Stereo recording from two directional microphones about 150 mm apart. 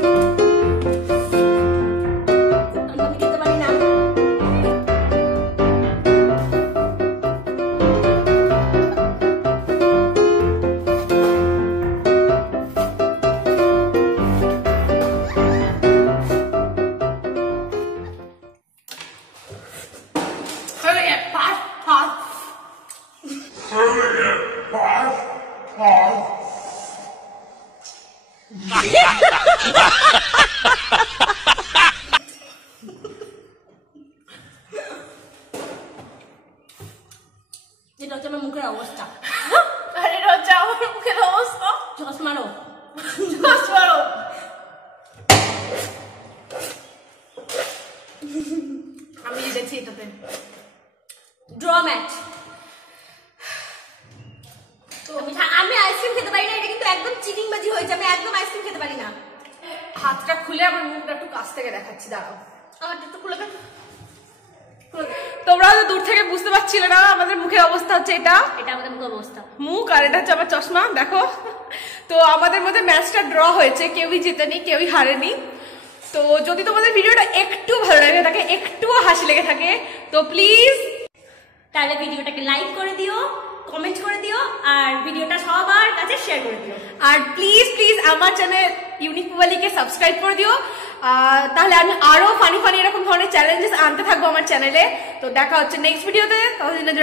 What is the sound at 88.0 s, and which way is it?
A woman's voice, 15° left (ahead or behind).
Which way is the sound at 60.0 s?
10° right (ahead or behind).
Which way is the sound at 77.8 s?
15° left (ahead or behind).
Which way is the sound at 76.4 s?
15° left (ahead or behind).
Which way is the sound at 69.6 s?
10° left (ahead or behind).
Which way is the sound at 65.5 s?
15° left (ahead or behind).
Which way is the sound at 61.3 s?
10° right (ahead or behind).